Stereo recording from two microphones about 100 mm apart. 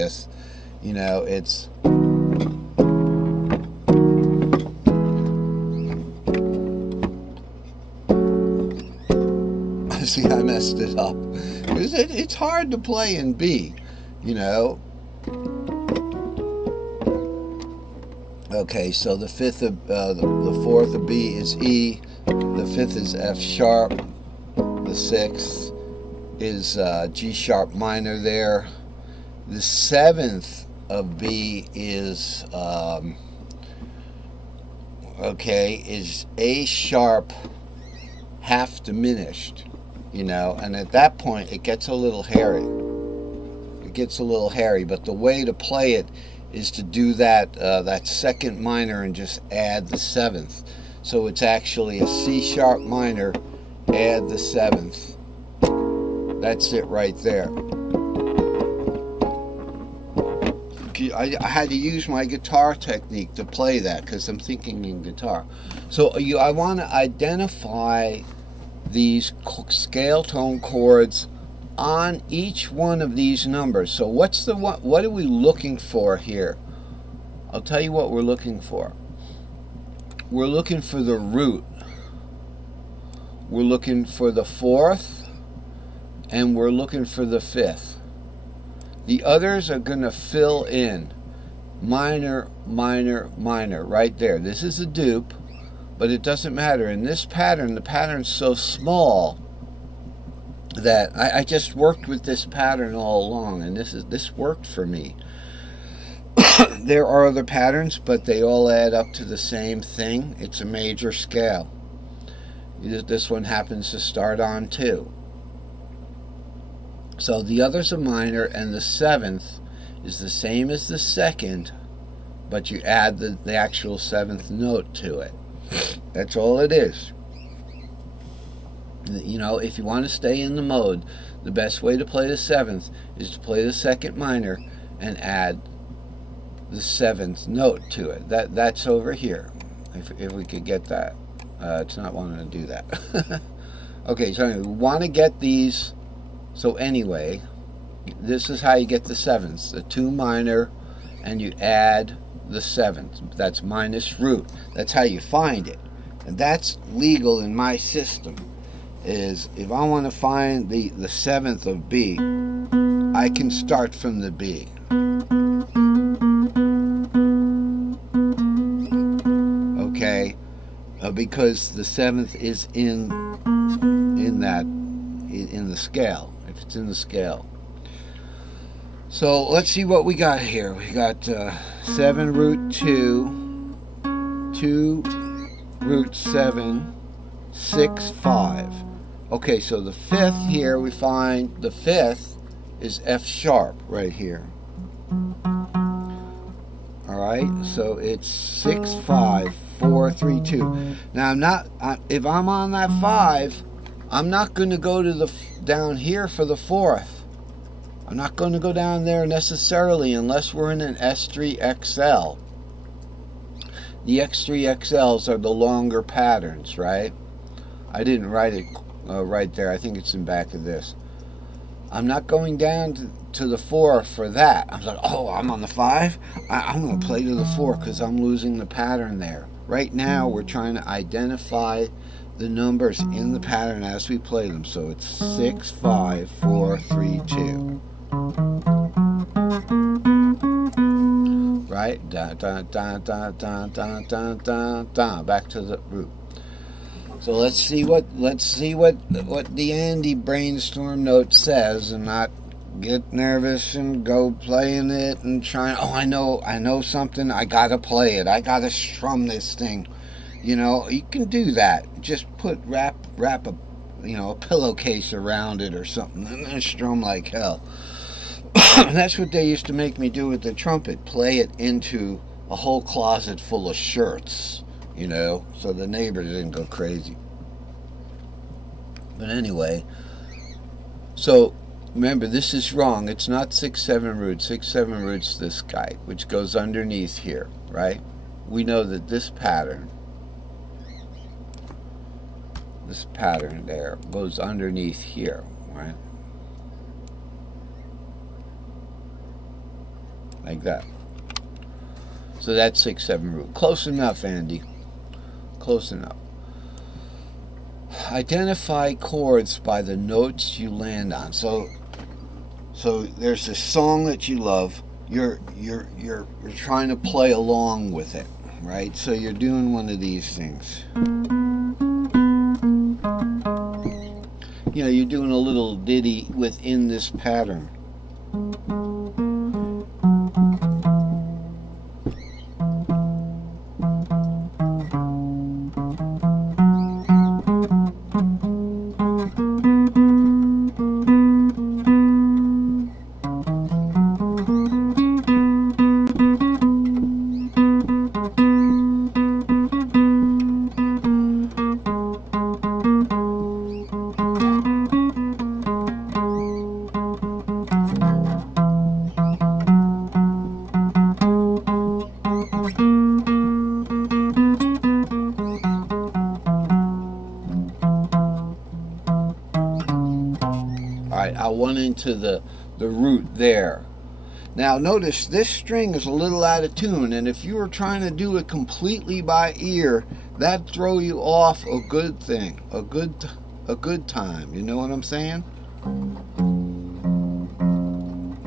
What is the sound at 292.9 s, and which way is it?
A man's voice, 15° right (ahead or behind).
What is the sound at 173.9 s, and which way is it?
Guitar, 15° right (ahead or behind).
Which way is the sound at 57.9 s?
Centre (ahead or behind).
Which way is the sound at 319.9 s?
10° right (ahead or behind).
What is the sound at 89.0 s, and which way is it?
Speech, 10° right (ahead or behind).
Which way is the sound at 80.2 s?
10° right (ahead or behind).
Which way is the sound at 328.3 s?
20° right (ahead or behind).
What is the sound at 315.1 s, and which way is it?
Speech, centre (ahead or behind).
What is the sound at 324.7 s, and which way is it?
A man's voice, 10° right (ahead or behind).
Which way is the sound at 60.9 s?
5° right (ahead or behind).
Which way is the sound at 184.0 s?
35° right (ahead or behind).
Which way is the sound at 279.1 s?
10° right (ahead or behind).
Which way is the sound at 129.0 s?
15° right (ahead or behind).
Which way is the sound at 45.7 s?
10° right (ahead or behind).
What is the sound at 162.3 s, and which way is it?
Music, 25° right (ahead or behind).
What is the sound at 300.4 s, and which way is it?
Speech, 15° right (ahead or behind).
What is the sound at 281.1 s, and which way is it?
A man's voice, 10° right (ahead or behind).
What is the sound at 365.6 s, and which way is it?
Music, 25° right (ahead or behind).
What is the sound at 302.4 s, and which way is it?
Speech, 10° right (ahead or behind).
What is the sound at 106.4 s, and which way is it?
Speech, 10° right (ahead or behind).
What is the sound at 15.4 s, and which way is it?
Music, 5° right (ahead or behind).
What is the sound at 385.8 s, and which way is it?
Music, 20° right (ahead or behind).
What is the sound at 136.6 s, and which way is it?
Speech, 15° right (ahead or behind).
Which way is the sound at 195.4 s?
25° right (ahead or behind).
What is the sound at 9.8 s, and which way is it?
Speech, 5° right (ahead or behind).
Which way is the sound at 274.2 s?
10° right (ahead or behind).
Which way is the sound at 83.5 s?
10° right (ahead or behind).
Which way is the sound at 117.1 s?
10° right (ahead or behind).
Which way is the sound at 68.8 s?
10° right (ahead or behind).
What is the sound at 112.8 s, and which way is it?
Speech, 10° right (ahead or behind).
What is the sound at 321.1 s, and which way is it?
Music, 20° right (ahead or behind).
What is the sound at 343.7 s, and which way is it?
Music, 25° right (ahead or behind).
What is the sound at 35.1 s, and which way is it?
Speech, 5° right (ahead or behind).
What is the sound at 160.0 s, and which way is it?
A man's voice, 10° right (ahead or behind).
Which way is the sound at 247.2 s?
15° right (ahead or behind).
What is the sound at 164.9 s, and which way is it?
Music, 25° right (ahead or behind).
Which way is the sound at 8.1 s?
50° right (ahead or behind).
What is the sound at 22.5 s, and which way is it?
Music, 5° right (ahead or behind).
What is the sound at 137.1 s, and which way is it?
Speech, 15° right (ahead or behind).